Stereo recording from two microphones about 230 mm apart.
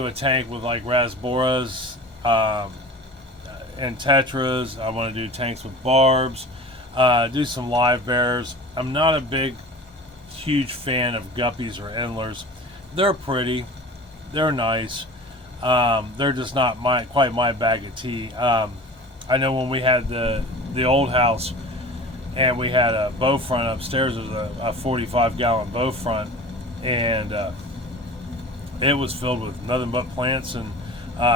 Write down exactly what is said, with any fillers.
a tank with like rasboras um, and tetras. I want to do tanks with barbs, uh, do some live bears. I'm not a big huge fan of guppies or endlers. They're pretty, they're nice, um, they're just not my quite my bag of tea. um, I know when we had the the old house and we had a bow front upstairs, there was a, a forty-five gallon bow front, and uh, it was filled with nothing but plants and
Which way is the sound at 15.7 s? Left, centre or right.
Right.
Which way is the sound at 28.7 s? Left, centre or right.
Right.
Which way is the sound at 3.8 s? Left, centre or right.
Centre.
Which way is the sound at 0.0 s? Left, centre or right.
Right.